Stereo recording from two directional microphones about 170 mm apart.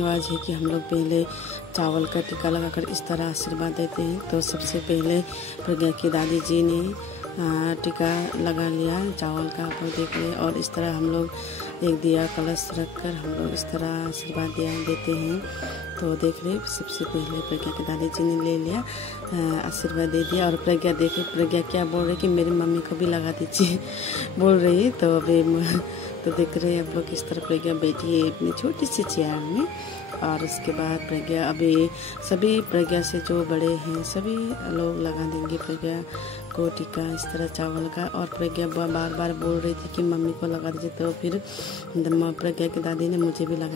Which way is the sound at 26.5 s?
40° left (ahead or behind).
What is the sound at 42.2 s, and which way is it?
Speech, 40° left (ahead or behind).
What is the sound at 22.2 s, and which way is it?
Speech, 35° left (ahead or behind).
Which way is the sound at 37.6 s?
40° left (ahead or behind).